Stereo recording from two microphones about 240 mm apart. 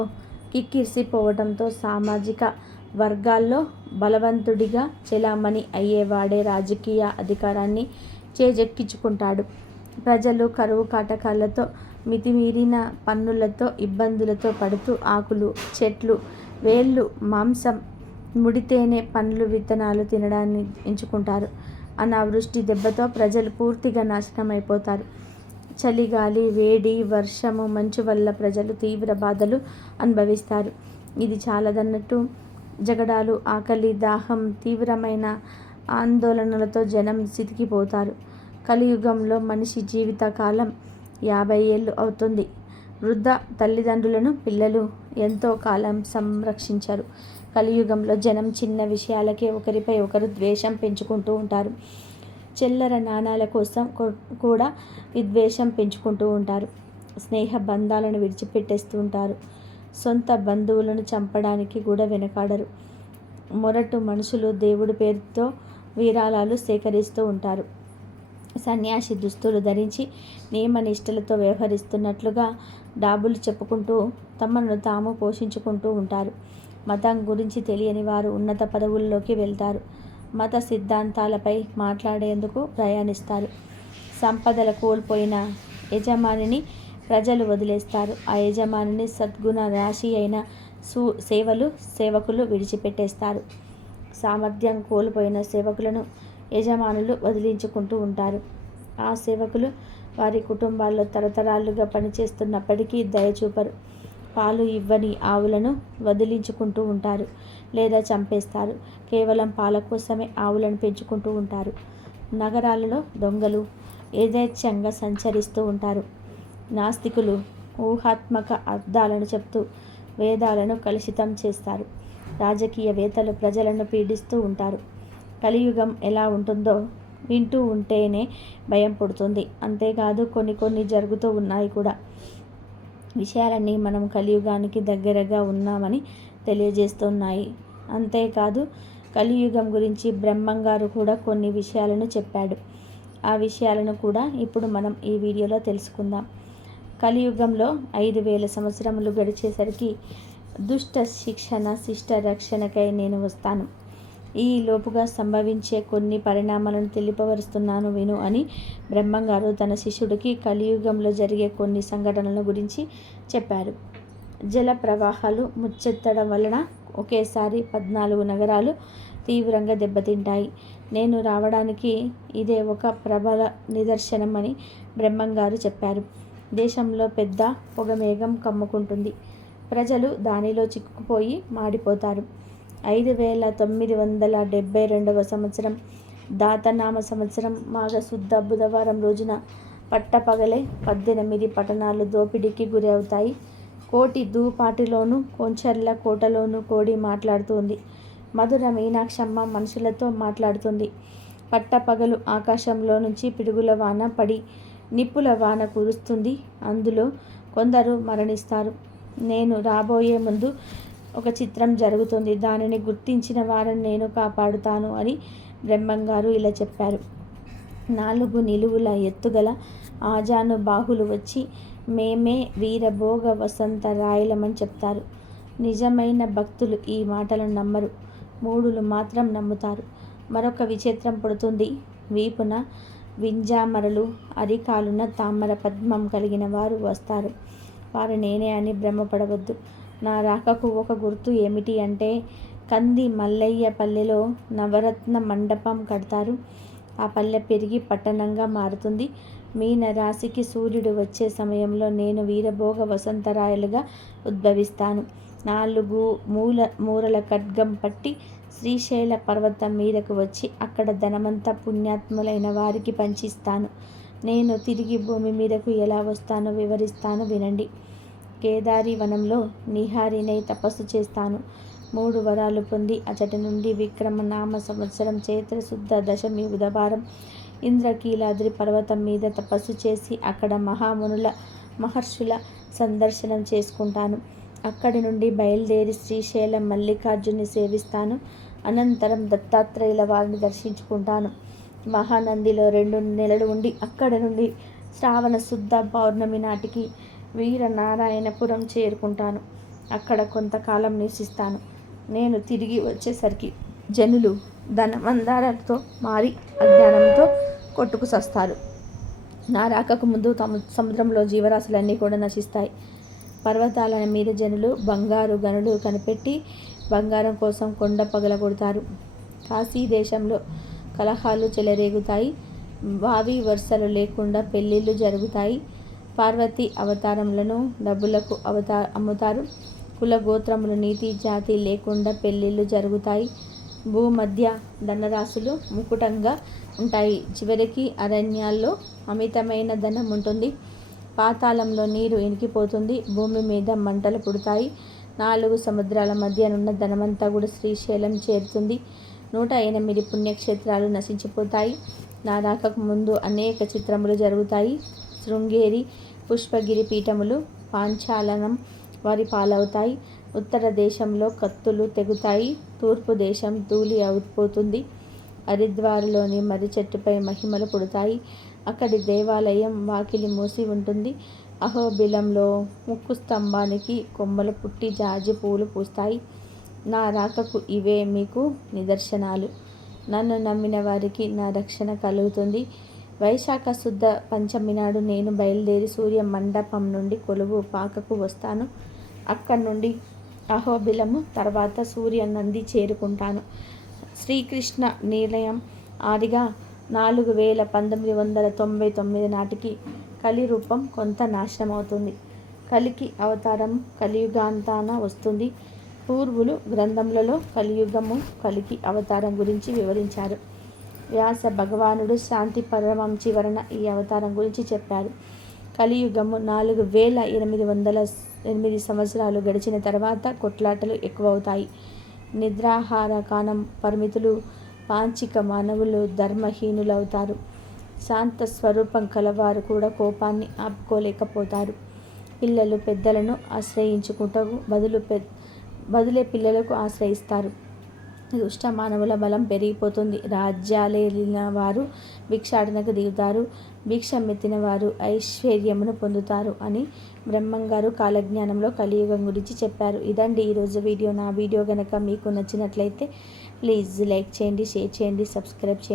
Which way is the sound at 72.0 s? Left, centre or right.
Left.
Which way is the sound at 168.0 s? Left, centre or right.
Left.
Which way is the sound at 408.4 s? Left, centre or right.
Left.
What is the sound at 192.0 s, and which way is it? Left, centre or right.
A woman's voice, left.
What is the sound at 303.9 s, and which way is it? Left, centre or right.
A woman's voice, centre.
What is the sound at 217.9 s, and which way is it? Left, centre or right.
A woman's voice, left.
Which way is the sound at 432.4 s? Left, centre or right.
Left.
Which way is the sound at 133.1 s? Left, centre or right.
Left.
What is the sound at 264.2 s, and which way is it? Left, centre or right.
Speech, left.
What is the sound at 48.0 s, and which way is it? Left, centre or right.
A woman's voice, centre.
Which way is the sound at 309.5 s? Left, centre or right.
Centre.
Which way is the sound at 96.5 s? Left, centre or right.
Left.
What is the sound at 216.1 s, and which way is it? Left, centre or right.
A woman's voice, left.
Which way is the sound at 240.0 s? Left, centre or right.
Left.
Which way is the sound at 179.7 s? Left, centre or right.
Left.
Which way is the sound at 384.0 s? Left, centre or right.
Centre.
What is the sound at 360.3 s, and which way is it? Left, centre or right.
Speech, centre.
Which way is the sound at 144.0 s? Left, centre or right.
Left.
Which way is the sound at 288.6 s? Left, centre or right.
Left.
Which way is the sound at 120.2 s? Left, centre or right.
Left.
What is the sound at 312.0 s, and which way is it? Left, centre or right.
A woman's voice, left.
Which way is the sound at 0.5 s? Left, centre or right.
Centre.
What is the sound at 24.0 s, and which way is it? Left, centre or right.
A woman's voice, centre.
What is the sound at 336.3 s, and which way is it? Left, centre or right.
A woman's voice, left.